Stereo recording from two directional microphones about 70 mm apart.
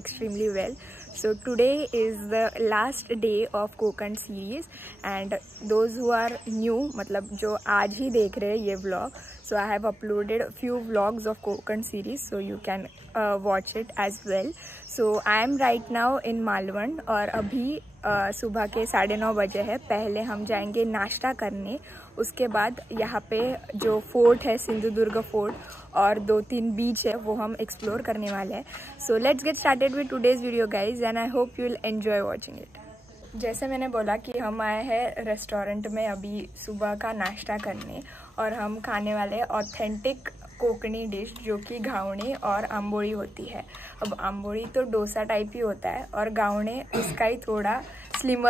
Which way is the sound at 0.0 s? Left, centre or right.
Right.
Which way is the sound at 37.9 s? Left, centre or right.
Right.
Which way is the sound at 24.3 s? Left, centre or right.
Right.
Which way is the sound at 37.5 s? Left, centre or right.
Centre.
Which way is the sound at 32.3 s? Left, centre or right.
Right.